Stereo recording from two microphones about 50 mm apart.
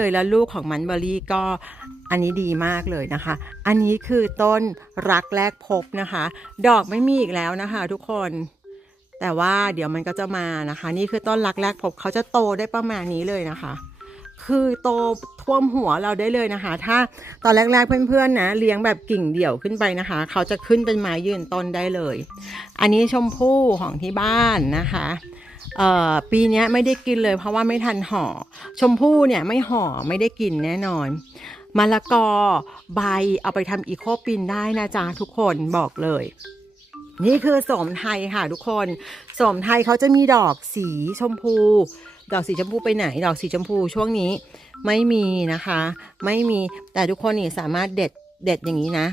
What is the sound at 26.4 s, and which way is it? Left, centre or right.
Speech, centre.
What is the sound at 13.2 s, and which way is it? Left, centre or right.
Speech, right.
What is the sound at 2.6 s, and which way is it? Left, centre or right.
Speech, right.